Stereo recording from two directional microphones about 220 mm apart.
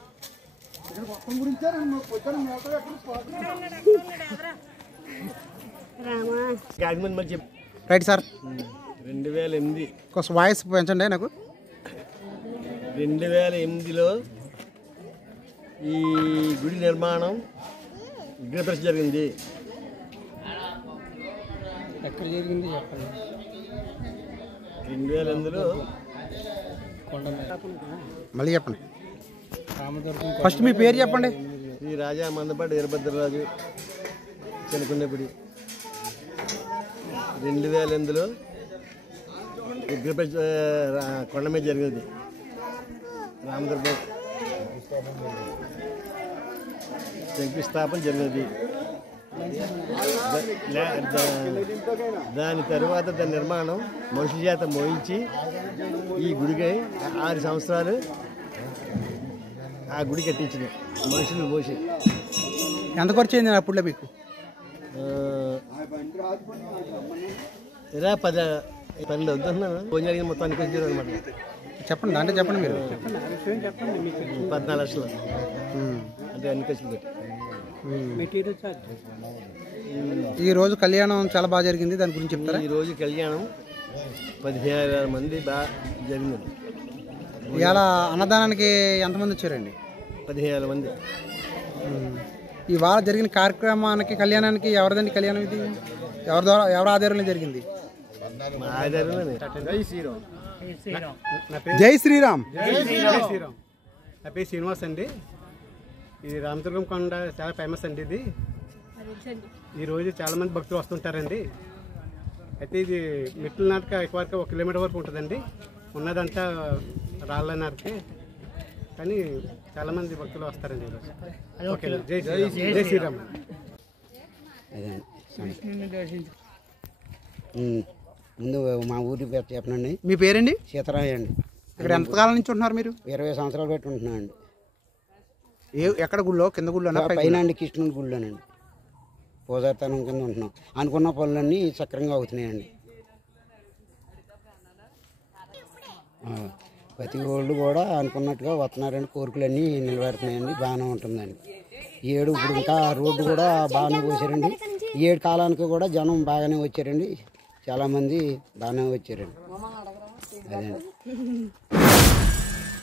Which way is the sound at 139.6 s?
5° right (ahead or behind).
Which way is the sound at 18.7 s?
5° right (ahead or behind).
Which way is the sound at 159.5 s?
20° right (ahead or behind).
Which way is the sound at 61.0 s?
50° right (ahead or behind).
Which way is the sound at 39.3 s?
55° right (ahead or behind).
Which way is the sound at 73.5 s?
15° left (ahead or behind).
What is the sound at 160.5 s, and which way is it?
Speech, 5° right (ahead or behind).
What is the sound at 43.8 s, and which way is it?
Speech, 50° right (ahead or behind).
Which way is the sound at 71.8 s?
5° right (ahead or behind).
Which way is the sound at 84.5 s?
5° right (ahead or behind).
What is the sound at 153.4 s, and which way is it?
Speech, centre (ahead or behind).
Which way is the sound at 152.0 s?
Centre (ahead or behind).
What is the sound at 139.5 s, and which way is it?
Speech, 5° right (ahead or behind).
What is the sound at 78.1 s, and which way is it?
Speech, 15° left (ahead or behind).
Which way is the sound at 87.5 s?
5° right (ahead or behind).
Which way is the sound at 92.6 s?
5° right (ahead or behind).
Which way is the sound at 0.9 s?
30° right (ahead or behind).